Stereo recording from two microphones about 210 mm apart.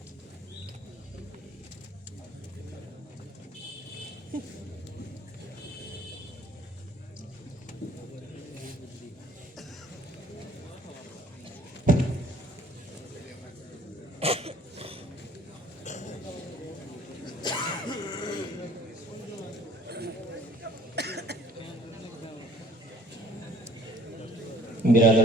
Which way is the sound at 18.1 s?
20° left (ahead or behind).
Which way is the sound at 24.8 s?
45° right (ahead or behind).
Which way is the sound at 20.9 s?
50° right (ahead or behind).